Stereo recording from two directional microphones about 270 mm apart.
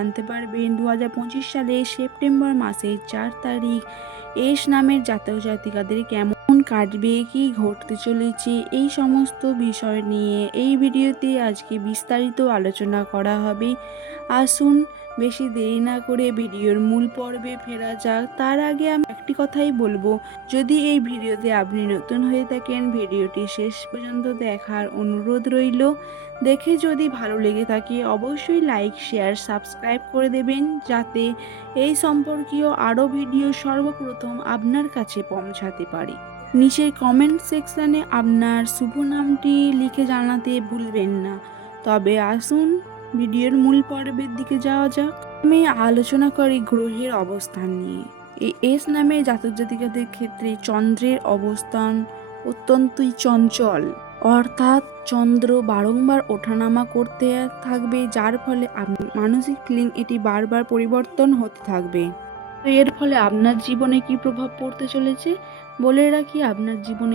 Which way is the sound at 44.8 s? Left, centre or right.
Right.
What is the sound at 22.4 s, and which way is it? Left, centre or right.
Speech, right.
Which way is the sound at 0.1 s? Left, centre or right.
Right.